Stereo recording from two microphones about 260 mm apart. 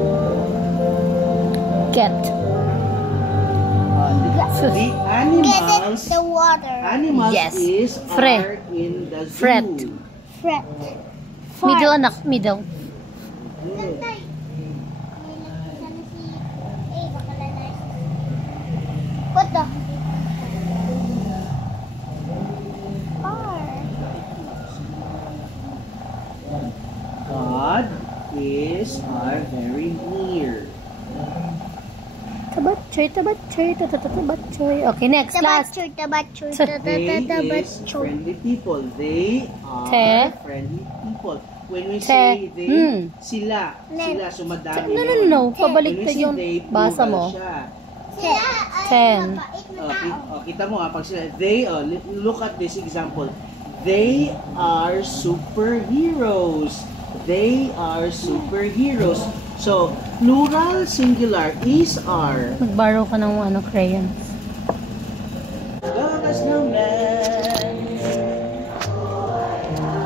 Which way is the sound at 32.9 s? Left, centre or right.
Centre.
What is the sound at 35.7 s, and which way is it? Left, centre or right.
Speech, centre.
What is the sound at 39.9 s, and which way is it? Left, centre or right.
A woman's voice, centre.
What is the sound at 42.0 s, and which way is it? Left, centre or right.
A woman's voice, centre.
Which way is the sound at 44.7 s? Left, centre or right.
Centre.